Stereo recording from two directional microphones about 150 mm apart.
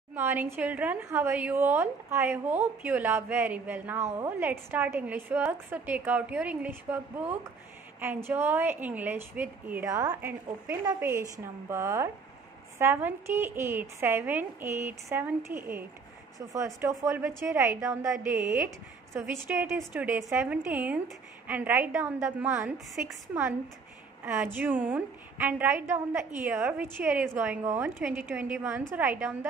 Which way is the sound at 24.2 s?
15° right (ahead or behind).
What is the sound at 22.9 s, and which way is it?
A woman's voice, centre (ahead or behind).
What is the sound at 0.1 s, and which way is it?
A woman's voice, 15° right (ahead or behind).